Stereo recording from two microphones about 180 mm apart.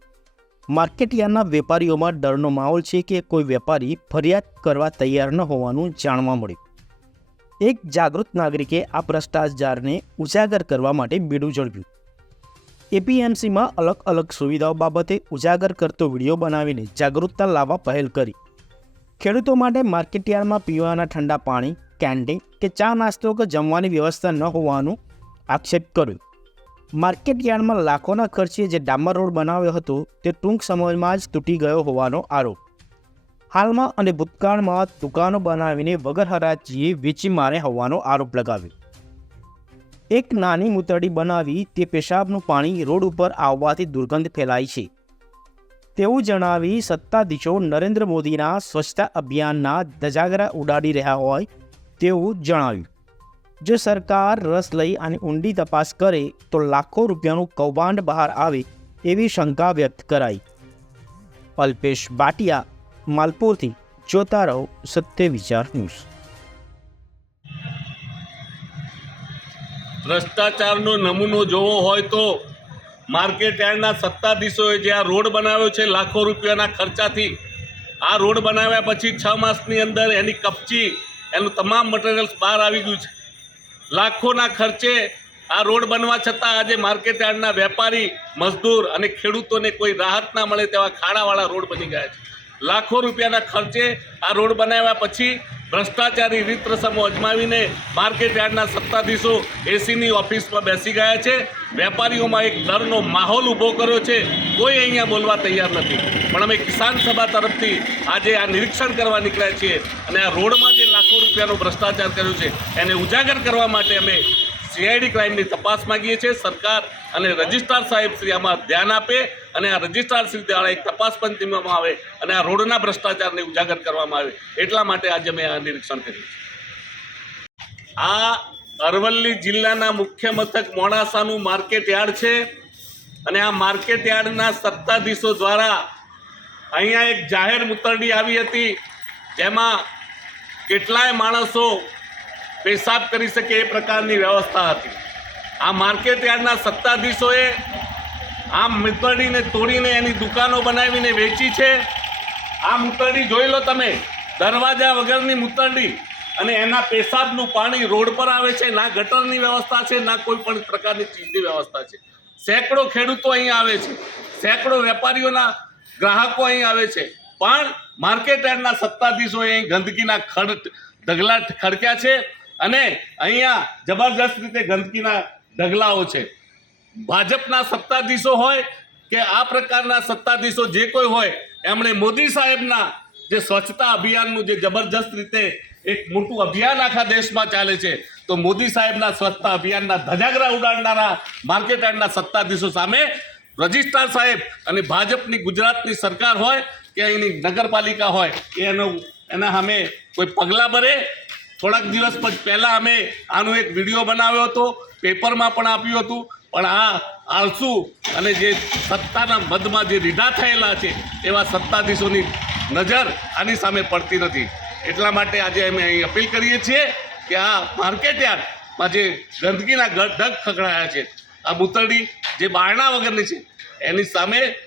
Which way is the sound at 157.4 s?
10° right (ahead or behind).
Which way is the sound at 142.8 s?
Centre (ahead or behind).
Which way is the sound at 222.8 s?
25° right (ahead or behind).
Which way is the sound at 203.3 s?
5° right (ahead or behind).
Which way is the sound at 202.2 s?
35° right (ahead or behind).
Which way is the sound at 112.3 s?
Centre (ahead or behind).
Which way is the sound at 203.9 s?
25° right (ahead or behind).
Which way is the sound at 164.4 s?
10° left (ahead or behind).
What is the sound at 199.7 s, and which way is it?
A man's voice, 25° right (ahead or behind).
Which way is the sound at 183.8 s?
50° right (ahead or behind).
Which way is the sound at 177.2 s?
15° right (ahead or behind).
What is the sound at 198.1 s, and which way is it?
A man's voice, 5° right (ahead or behind).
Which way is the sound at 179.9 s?
35° right (ahead or behind).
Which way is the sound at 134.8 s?
Centre (ahead or behind).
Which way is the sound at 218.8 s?
25° right (ahead or behind).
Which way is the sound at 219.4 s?
5° right (ahead or behind).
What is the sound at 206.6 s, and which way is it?
A man's voice, 10° right (ahead or behind).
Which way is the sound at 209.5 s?
30° right (ahead or behind).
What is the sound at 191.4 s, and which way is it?
A man's voice, 30° right (ahead or behind).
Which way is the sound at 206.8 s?
30° right (ahead or behind).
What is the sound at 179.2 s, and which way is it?
A man's voice, 20° right (ahead or behind).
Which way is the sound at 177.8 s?
35° right (ahead or behind).